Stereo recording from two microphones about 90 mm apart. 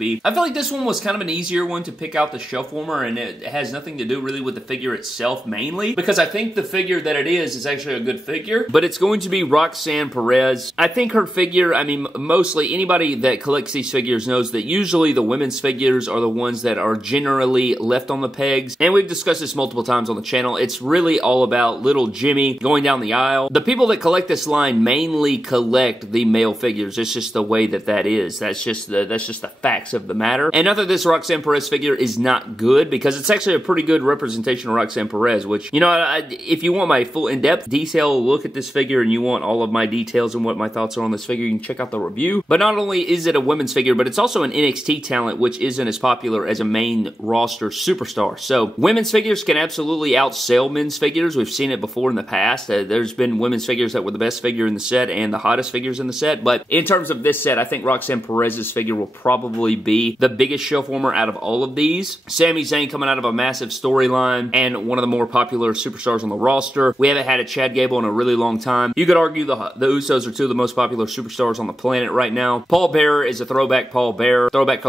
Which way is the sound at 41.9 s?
15° left (ahead or behind).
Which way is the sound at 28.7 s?
10° left (ahead or behind).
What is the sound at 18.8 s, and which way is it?
Speech, 5° right (ahead or behind).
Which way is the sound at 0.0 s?
5° right (ahead or behind).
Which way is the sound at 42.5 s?
Centre (ahead or behind).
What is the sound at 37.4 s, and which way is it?
A man's voice, 5° right (ahead or behind).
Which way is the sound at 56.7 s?
25° left (ahead or behind).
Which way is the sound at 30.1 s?
Centre (ahead or behind).